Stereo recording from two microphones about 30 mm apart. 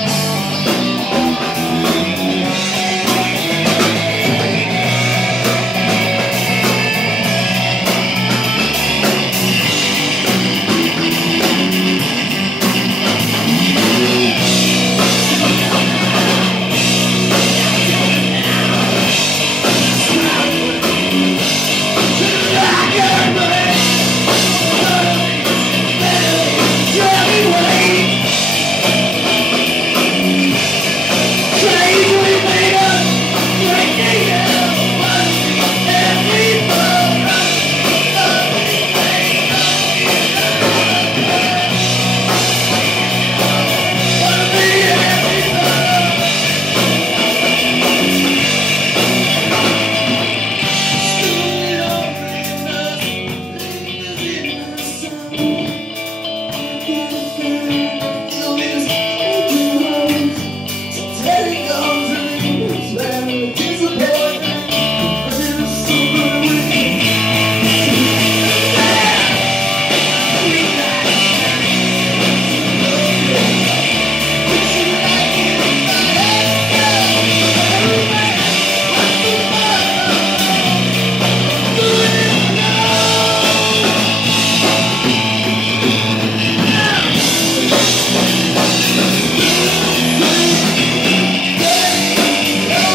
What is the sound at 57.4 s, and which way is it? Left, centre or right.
Music, centre.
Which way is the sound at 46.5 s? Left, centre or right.
Centre.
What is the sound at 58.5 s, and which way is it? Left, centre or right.
Music, centre.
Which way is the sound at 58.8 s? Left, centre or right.
Centre.